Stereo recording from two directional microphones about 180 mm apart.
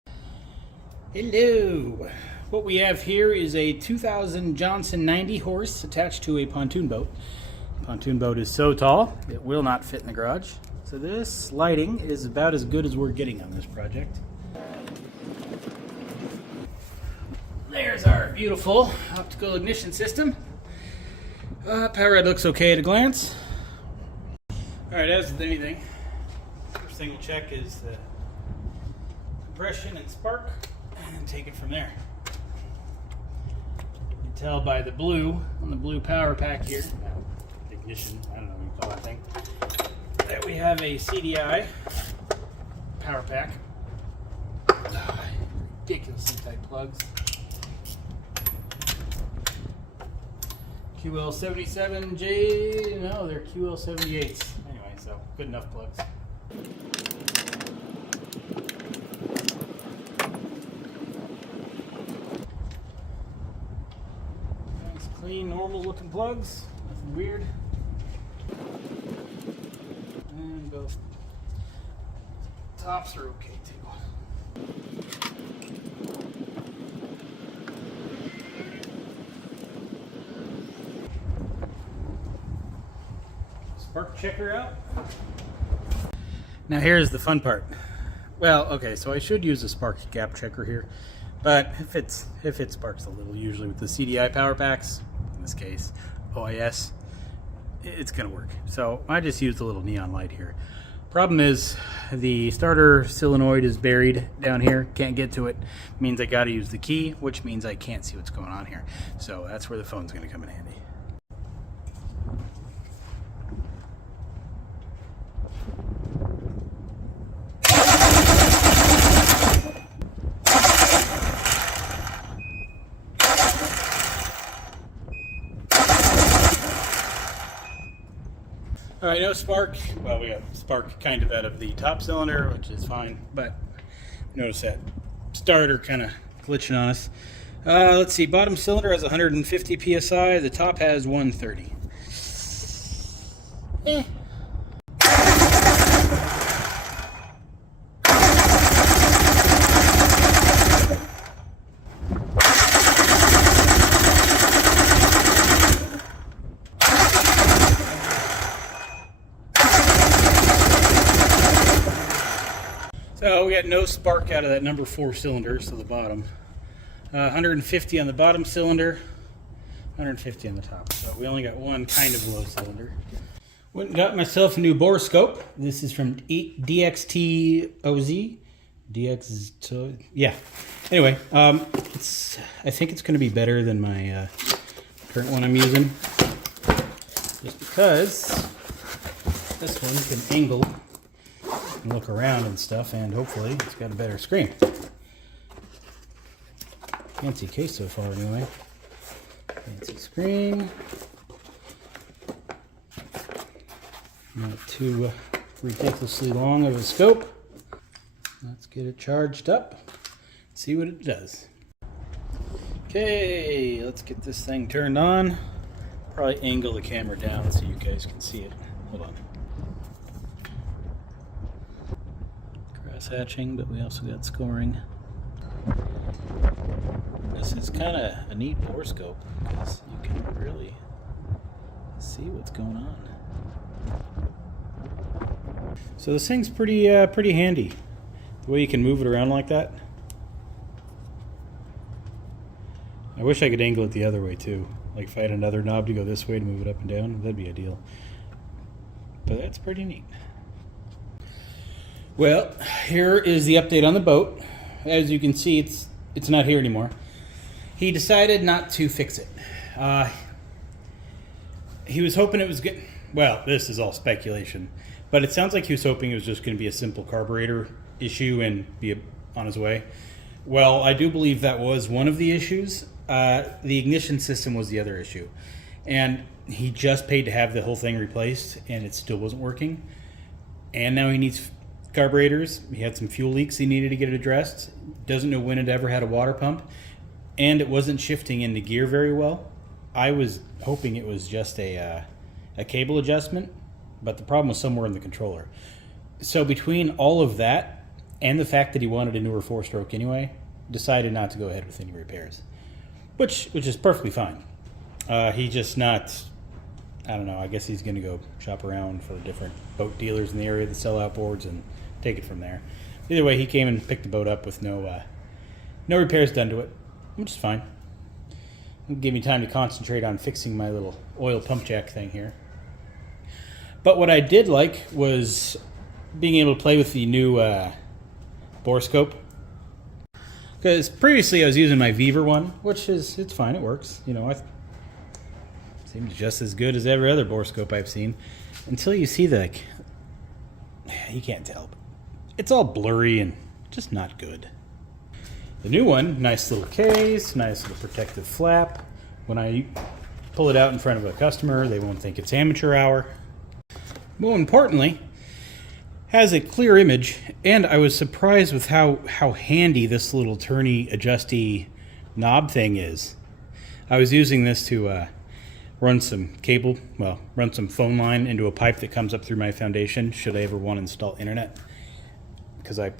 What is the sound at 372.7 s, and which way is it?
Speech, 10° right (ahead or behind).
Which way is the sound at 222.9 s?
35° right (ahead or behind).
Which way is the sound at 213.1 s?
50° right (ahead or behind).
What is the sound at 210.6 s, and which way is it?
Speech, 60° right (ahead or behind).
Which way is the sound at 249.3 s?
40° right (ahead or behind).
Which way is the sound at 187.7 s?
60° right (ahead or behind).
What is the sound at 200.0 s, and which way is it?
Speech, 60° right (ahead or behind).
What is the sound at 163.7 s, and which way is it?
Speech, 70° right (ahead or behind).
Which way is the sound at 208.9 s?
65° right (ahead or behind).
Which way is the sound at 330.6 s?
40° right (ahead or behind).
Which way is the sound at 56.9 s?
Centre (ahead or behind).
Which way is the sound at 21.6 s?
75° right (ahead or behind).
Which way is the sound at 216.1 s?
20° right (ahead or behind).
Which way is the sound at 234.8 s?
Centre (ahead or behind).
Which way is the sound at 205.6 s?
65° right (ahead or behind).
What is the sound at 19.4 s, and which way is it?
Speech, 75° right (ahead or behind).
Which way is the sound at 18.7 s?
30° right (ahead or behind).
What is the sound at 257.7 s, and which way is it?
Speech, 50° right (ahead or behind).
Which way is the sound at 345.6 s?
70° right (ahead or behind).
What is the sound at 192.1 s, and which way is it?
Speech, 60° right (ahead or behind).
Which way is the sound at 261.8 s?
50° right (ahead or behind).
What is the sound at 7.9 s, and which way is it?
Speech, 20° right (ahead or behind).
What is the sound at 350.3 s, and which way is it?
Speech, 50° right (ahead or behind).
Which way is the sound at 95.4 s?
Centre (ahead or behind).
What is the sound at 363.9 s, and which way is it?
Speech, 60° right (ahead or behind).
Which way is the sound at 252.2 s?
45° right (ahead or behind).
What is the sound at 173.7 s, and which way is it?
Speech, 40° right (ahead or behind).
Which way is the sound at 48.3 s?
10° right (ahead or behind).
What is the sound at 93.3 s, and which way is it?
Speech, 25° right (ahead or behind).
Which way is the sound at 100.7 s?
25° right (ahead or behind).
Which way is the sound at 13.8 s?
60° right (ahead or behind).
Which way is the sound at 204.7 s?
75° right (ahead or behind).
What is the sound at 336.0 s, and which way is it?
Speech, 65° right (ahead or behind).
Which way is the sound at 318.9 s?
25° right (ahead or behind).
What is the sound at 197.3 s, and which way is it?
Speech, 65° right (ahead or behind).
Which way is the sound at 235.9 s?
50° right (ahead or behind).